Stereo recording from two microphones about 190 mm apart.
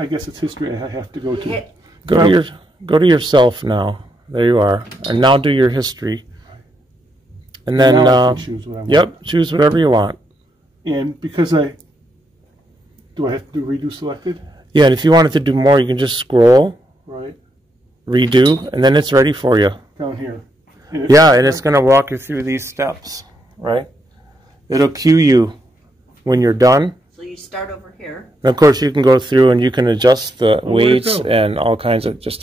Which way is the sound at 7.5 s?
20° right (ahead or behind).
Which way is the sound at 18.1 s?
25° right (ahead or behind).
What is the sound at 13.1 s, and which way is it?
Speech, 20° right (ahead or behind).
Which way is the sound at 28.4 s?
20° right (ahead or behind).